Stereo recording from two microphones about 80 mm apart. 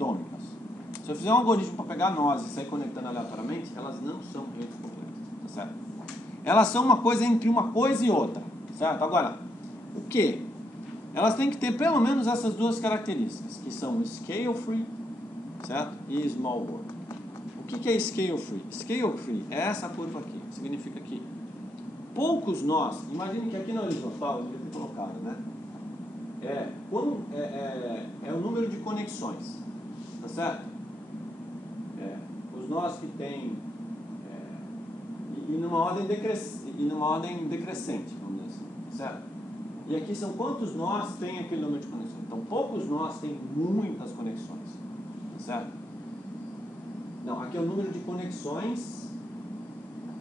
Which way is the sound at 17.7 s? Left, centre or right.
Left.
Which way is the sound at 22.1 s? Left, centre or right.
Left.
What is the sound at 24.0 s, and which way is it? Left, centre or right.
Speech, left.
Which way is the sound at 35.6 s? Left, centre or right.
Left.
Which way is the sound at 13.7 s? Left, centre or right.
Left.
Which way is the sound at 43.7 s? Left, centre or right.
Left.